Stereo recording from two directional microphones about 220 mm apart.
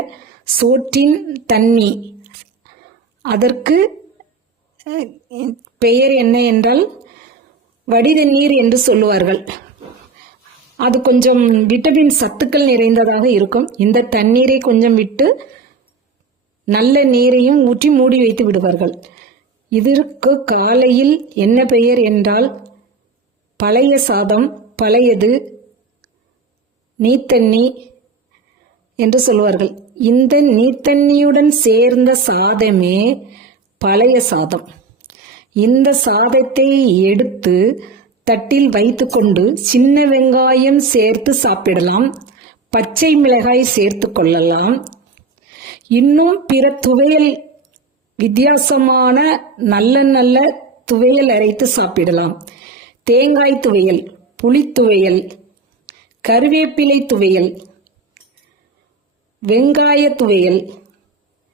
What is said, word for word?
சோற்றின் தண்ணி, அதற்கு பெயர் என்ன என்றால் வடிதண்ணீர் என்று சொல்லுவார்கள். அது கொஞ்சம் விட்டமின் சத்துக்கள் நிறைந்ததாக இருக்கும். இந்த தண்ணீரை கொஞ்சம் விட்டு நல்ல நீரையும் ஊற்றி மூடி வைத்து விடுவார்கள். இதற்கு காலையில் என்ன பெயர் என்றால் பழைய சாதம், பழையது, நீத்தண்ணி என்று சொல்வார்கள். இந்த நீத்தண்ணியுடன் சேர்ந்த சாதமே பழைய சாதம். இந்த சாதத்தை எடுத்து தட்டில் வைத்துக்கொண்டு சின்ன வெங்காயம் சேர்த்து சாப்பிடலாம், பச்சை மிளகாய் சேர்த்து கொள்ளலாம். இன்னும் பிற துவையல், வித்தியாசமான நல்ல நல்ல துவையல் அரைத்து சாப்பிடலாம். தேங்காய் துவையல், புளித்துவையல், கருவேப்பிலை துவையல், வெங்காய துவையல்,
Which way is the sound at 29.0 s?
40° right (ahead or behind).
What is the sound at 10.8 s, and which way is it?
A woman's voice, 45° right (ahead or behind).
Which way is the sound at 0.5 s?
45° right (ahead or behind).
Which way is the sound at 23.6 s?
45° right (ahead or behind).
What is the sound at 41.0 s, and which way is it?
A woman's voice, 40° right (ahead or behind).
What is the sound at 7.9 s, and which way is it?
Speech, 45° right (ahead or behind).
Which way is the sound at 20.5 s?
40° right (ahead or behind).